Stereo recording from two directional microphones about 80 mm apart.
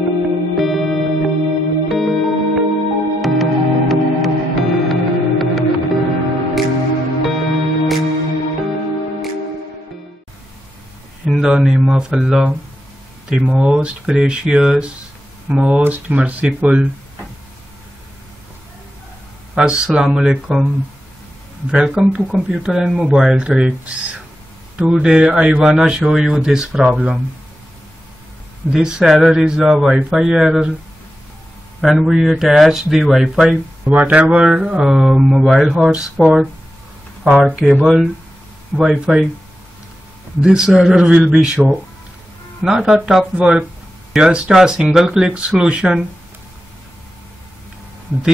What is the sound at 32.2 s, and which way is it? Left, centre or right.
Speech, centre.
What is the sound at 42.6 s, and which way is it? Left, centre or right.
Speech, centre.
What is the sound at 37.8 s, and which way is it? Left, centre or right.
Speech, centre.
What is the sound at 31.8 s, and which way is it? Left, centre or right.
Speech, centre.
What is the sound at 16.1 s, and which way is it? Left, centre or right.
Speech, centre.